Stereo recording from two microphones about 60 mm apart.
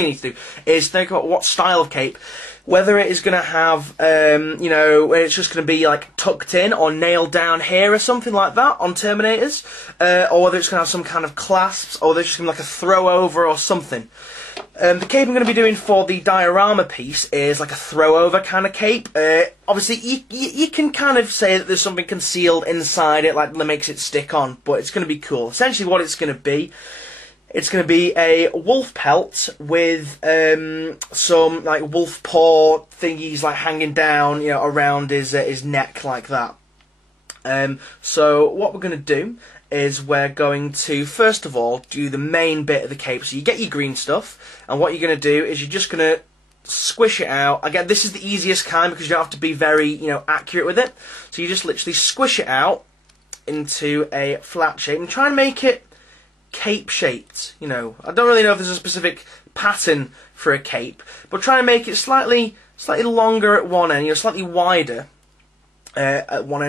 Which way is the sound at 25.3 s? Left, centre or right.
Left.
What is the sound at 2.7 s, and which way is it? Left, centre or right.
Speech, left.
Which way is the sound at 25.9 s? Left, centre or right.
Centre.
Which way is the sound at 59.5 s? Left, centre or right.
Left.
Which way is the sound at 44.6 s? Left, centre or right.
Left.